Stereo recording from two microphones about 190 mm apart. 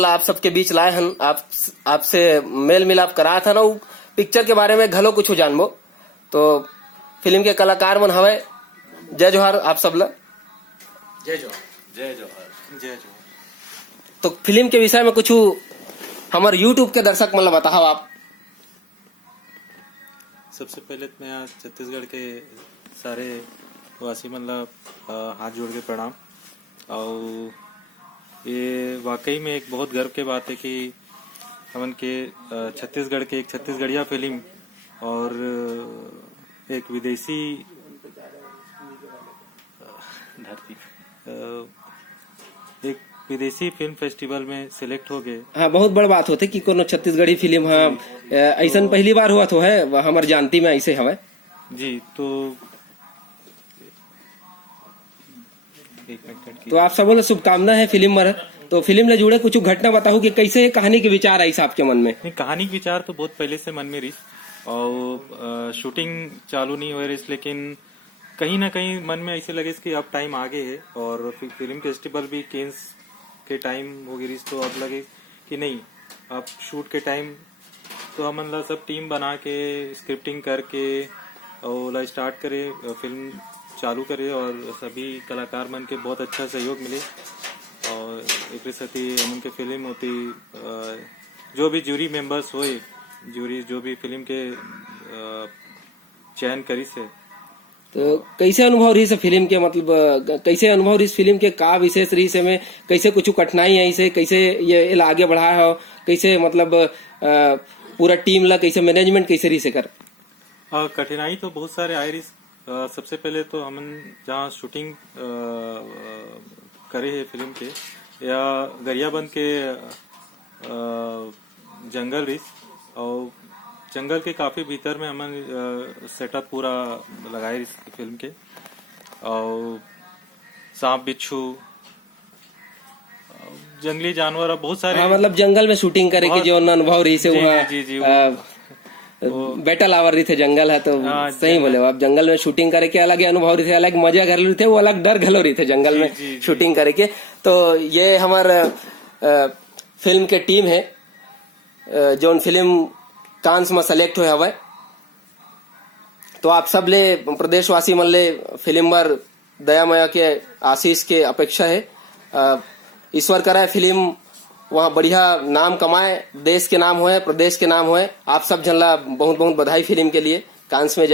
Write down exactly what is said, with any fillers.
आप सबके बीच लाए हन, आप आपसे मेल मिलाप कराया था ना, पिक्चर के बारे में घलो कुछ जानबो। तो फिल्म के कलाकार मन हवे, जय जोहार आप सब ला। जय जोहार जय जोहार जय जोहार। तो फिल्म के विषय में कुछ हमारे यूट्यूब के दर्शक मन ला बताओ आप। सबसे पहले तो मैं छत्तीसगढ़ के सारे वासी मन ला हाथ जोड़ के प्रणाम। और ये वाकई में एक बहुत गर्व के बात है कि हमन के छत्तीसगढ़ के एक छत्तीसगढ़िया फिल्म और एक विदेशी धरती एक विदेशी फिल्म फेस्टिवल में सिलेक्ट हो गए। हाँ, बहुत बड़ बात होते कि कोनो छत्तीसगढ़ी फिल्म हाँ ऐसा पहली बार हुआ तो है हमारे जानती में ऐसे हवे जी। तो तो आप सब लोग शुभकामना है फिल्म में। तो फिल्म से जुड़े कुछ घटना बताओ कि कैसे कहानी के विचार आई आपके मन में। नहीं, कहानी के विचार तो बहुत पहले से मन में रही और शूटिंग चालू नहीं हो रही, लेकिन कहीं ना कहीं मन में ऐसे लगे कि अब टाइम आगे है और फिल्म फेस्टिवल भी केन्स के टाइम हो गई, तो अब लगे कि नहीं अब शूट के टाइम तो हम ला सब टीम बना के स्क्रिप्टिंग करके और स्टार्ट करे, फिल्म चालू करे और सभी कलाकार मन के बहुत अच्छा सहयोग मिले। और एक साथी उनके फिल्म होती जो भी जूरी मेंबर्स हुए, जूरी जो भी फिल्म के चयन करी से। तो कैसे अनुभव रही से फिल्म के, मतलब कैसे अनुभव रही फिल्म के का विशेष रही से में कैसे कुछ कठिनाई है इसे कैसे ये आगे बढ़ा हो, कैसे मतलब आ, पूरा टीम ला कैसे मैनेजमेंट कैसे रही से कर। कठिनाई तो बहुत सारे आए रही। Uh, सबसे पहले तो हम जहाँ शूटिंग uh, uh, करे है फिल्म के या गरियाबंद के uh, जंगल रिस और जंगल के काफी भीतर में हमन uh, सेटअप पूरा लगाए इस फिल्म के। और सांप बिच्छू जंगली जानवर बहुत सारे, हाँ, मतलब जंगल में शूटिंग करे की जो अनुभव रही से वहाँ जी जी, जी बेटा लावर रही थे जंगल है तो सही बोले आप। जंगल में शूटिंग करे के अलग अनुभव रही थे, अलग मजा घर रही थे, वो अलग डर घलो रही थे जंगल में जी, जी, शूटिंग करे के। तो ये हमारे फिल्म के टीम है जो फिल्म कांस में सेलेक्ट हुए हवे। तो आप सब ले प्रदेशवासी मन ले फिल्म पर दया माया के आशीष के अपेक्षा है, ईश्वर कराए फिल्म वहाँ बढ़िया नाम कमाए, देश के नाम होए, प्रदेश के नाम होए। आप सब जन ला बहुत बहुत बधाई फिल्म के लिए कांस में।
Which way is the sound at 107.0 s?
35° left (ahead or behind).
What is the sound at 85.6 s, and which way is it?
Speech, 10° left (ahead or behind).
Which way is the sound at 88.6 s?
15° left (ahead or behind).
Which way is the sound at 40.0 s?
10° left (ahead or behind).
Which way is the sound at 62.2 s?
10° left (ahead or behind).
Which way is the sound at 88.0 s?
10° left (ahead or behind).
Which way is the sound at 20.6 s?
20° left (ahead or behind).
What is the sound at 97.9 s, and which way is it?
Speech, 35° left (ahead or behind).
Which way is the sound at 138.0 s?
35° left (ahead or behind).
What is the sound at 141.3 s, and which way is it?
Speech, 30° left (ahead or behind).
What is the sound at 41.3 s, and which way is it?
Speech, 15° left (ahead or behind).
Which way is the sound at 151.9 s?
20° left (ahead or behind).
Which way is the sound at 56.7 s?
35° left (ahead or behind).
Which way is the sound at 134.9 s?
35° left (ahead or behind).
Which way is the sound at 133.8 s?
5° left (ahead or behind).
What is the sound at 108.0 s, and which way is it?
A man's voice, 35° left (ahead or behind).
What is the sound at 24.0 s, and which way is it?
Speech, 20° left (ahead or behind).